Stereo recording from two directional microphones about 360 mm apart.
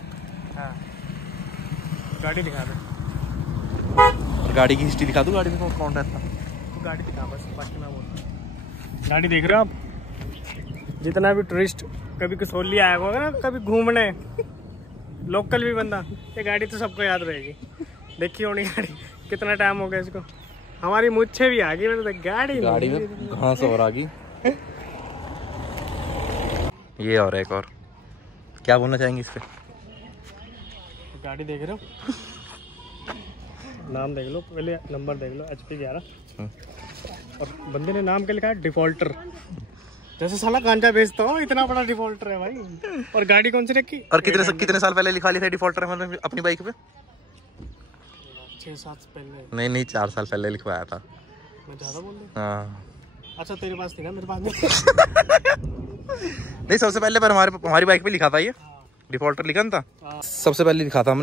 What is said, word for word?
हाँ गाड़ी दिखा दे। और गाड़ी की हिस्ट्री दिखा दूँ, गाड़ी में कौन कौन रहता? तो गाड़ी दिखा बस, बाकी मैं बोलता। गाड़ी देख रहे हो आप? जितना भी टूरिस्ट कभी कसौली आया होगा ना, कभी घूमने, लोकल भी बंदा, ये गाड़ी तो सबको याद रहेगी। देखी होनी गाड़ी, कितना टाइम हो गया इसको। हमारी मुझे भी आ गई, मतलब गाड़ी गाड़ी में घास और आ गई। ये और एक और क्या बोलना चाहेंगे इस पे? गाड़ी देख रहे हो, नाम देख लो, पहले नंबर देख लो, एच पी ग्यारह, और बंदे ने नाम क्या लिखा है? डिफॉल्टर। जैसे साला गांजा बेचता हो, इतना बड़ा डिफॉल्टर है भाई। और गाड़ी कौन सी रखी? और कितने स, कितने साल पहले लिखा लिखा डिफॉल्टर है मतलब अपनी बाइक पे? छह सात पहले। नहीं नहीं, चार साल पहले लिखवाया था। मैं ज्यादा बोल रहा? हाँ। अच्छा तेरे पास थी ना, मेरे पास नहीं। नहीं सबसे पहले पर हमारे हमारी बाइक पे लिखा था ये डिफॉल्टर, लिखा था सबसे पहले लिखा था हमने।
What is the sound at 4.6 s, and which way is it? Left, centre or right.
A man's voice, centre.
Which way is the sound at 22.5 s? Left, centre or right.
Centre.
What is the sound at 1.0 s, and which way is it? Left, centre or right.
Vehicle, left.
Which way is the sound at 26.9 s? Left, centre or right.
Centre.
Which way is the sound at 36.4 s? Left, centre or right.
Centre.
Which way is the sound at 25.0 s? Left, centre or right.
Centre.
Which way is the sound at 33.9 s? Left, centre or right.
Left.